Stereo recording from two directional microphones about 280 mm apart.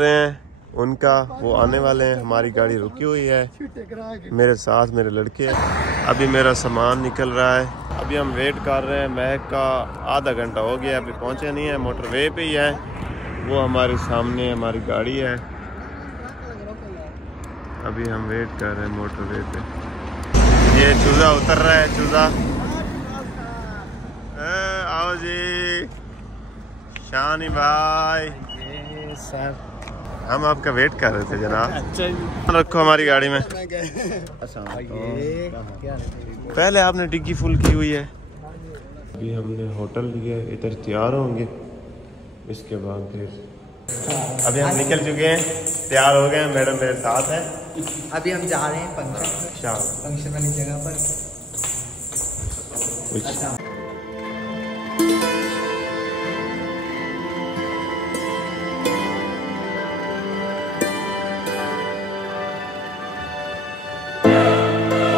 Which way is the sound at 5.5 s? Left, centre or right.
Left.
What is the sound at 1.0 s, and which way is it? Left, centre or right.
Speech, centre.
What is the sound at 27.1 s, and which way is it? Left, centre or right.
Speech, centre.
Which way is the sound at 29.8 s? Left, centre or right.
Centre.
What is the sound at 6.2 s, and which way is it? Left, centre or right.
Speech, centre.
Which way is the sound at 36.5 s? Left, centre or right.
Centre.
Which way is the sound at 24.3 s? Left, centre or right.
Centre.